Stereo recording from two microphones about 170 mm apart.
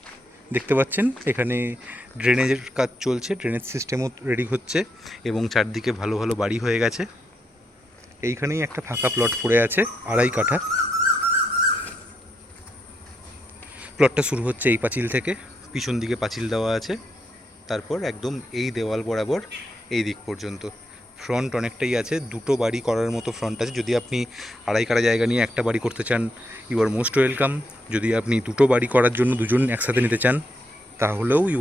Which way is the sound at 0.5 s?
10° right (ahead or behind).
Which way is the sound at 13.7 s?
5° right (ahead or behind).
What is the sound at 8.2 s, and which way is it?
Speech, 15° right (ahead or behind).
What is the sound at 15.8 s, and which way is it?
Speech, centre (ahead or behind).